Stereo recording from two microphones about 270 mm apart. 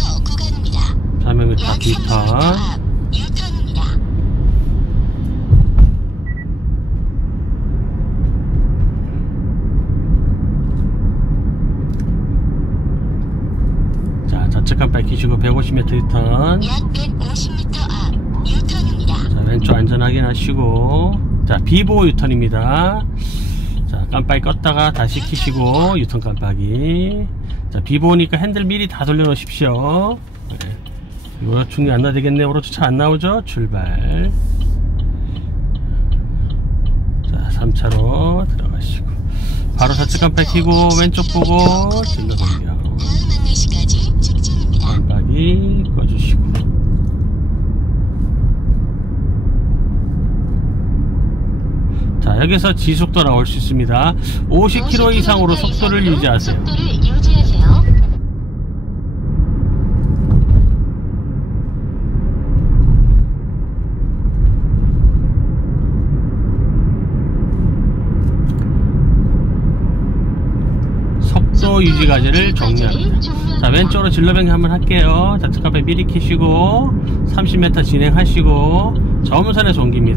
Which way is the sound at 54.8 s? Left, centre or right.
Centre.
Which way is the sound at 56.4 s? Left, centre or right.
Centre.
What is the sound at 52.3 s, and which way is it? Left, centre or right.
Speech, right.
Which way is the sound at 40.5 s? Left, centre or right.
Centre.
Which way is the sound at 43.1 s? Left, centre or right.
Centre.